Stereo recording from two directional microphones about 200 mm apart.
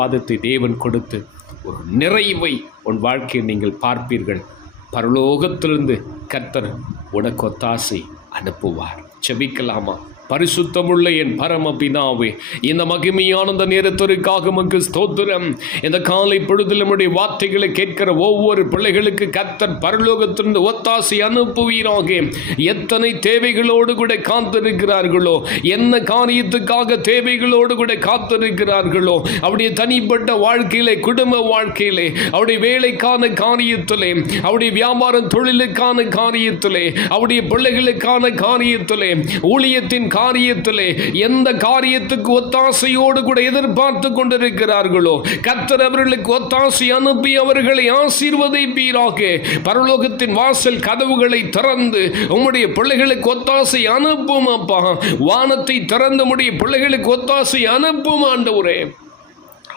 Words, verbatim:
பாதத்தை தேவன் கொடுத்து ஒரு நிறைவை உன் வாழ்க்கையை நீங்கள் பார்ப்பீர்கள். பரலோகத்திலிருந்து கர்த்தர் உனக்கு ஒத்தாசை அனுப்புவார். செபிக்கலாமா? பரிசுத்தமுள்ள என் பரமபிதாவே, இந்த மகிமையான இந்த நேரத்திற்காக உமக்கு ஸ்தோத்திரம். இந்த காலை பொழுதில் நம்முடைய வார்த்தைகளை கேட்கிற ஒவ்வொரு பிள்ளைகளுக்கு கர்த்தர் பரலோகத்திலிருந்து ஒத்தாசை அனுப்புவீராக. எத்தனை தேவைகளோடு கூட காத்திருக்கிறார்களோ, என்ன காரியத்துக்காக தேவைகளோடு கூட காத்திருக்கிறார்களோ, அவருடைய தனிப்பட்ட வாழ்க்கையிலே, குடும்ப வாழ்க்கையிலே, அவருடைய வேலைக்கான காரியத்திலே, அவருடைய வியாபாரம் தொழிலுக்கான காரியத்திலே, அவருடைய பிள்ளைகளுக்கான காரியத்திலே, ஊழியத்தின் காரியத்திலே, எந்த காரியத்துக்கு ஒத்தாசையோடு கூட எதிர்பார்த்து கொண்டிருக்கிறார்களோ, கர்த்தர் அவர்களுக்கு ஒத்தாசை அனுப்பி அவர்களை ஆசீர்வதிப்பீராக. பரலோகத்தின் வாசல் கதவுகளை திறந்து உம்முடைய பிள்ளைகளுக்கு ஒத்தாசை அனுப்பும் அப்பா. வானத்தை திறந்து உம்முடைய பிள்ளைகளுக்கு ஒத்தாசை அனுப்பும் ஆண்டவரே.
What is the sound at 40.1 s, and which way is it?
A man's voice, 45° left (ahead or behind).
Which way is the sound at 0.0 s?
45° left (ahead or behind).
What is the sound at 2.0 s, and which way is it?
A man's voice, 50° left (ahead or behind).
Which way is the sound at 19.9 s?
45° left (ahead or behind).